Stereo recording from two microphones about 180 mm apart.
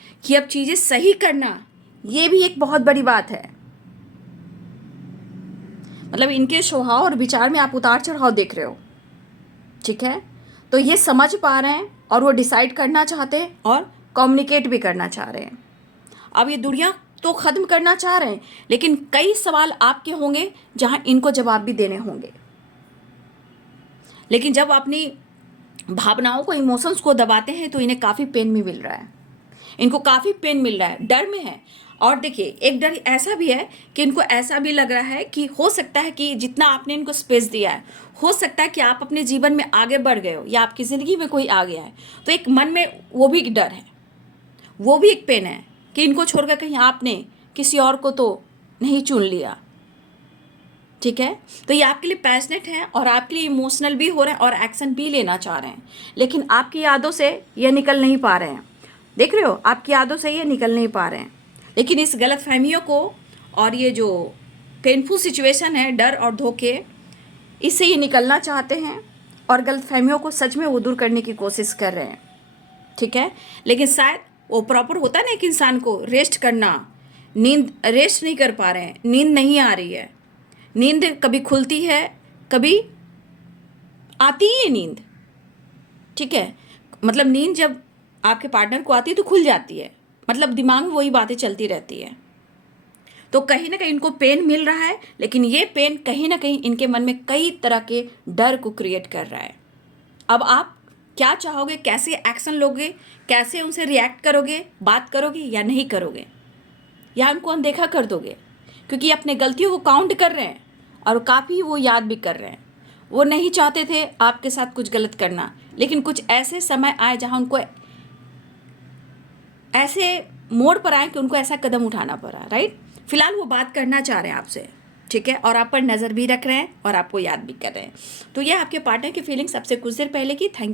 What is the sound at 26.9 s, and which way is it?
A woman's voice, 40° right (ahead or behind).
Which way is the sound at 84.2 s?
35° right (ahead or behind).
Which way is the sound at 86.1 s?
30° right (ahead or behind).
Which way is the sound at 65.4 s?
50° right (ahead or behind).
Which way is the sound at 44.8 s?
45° right (ahead or behind).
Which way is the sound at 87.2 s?
50° right (ahead or behind).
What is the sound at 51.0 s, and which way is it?
A woman's voice, 30° right (ahead or behind).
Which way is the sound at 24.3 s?
40° right (ahead or behind).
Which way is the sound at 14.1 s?
20° right (ahead or behind).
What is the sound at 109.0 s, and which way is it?
A woman's voice, 30° right (ahead or behind).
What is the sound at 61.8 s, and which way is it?
A woman's voice, 30° right (ahead or behind).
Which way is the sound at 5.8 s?
20° right (ahead or behind).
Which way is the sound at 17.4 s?
25° right (ahead or behind).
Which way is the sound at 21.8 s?
15° right (ahead or behind).